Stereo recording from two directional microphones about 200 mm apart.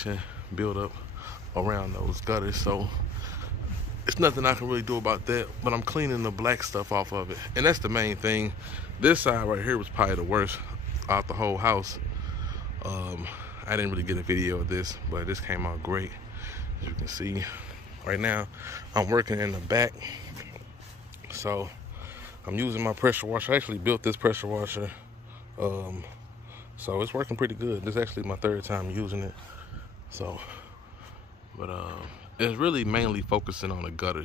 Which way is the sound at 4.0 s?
15° right (ahead or behind).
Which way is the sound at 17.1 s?
15° right (ahead or behind).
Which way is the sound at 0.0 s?
5° right (ahead or behind).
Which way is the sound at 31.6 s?
5° right (ahead or behind).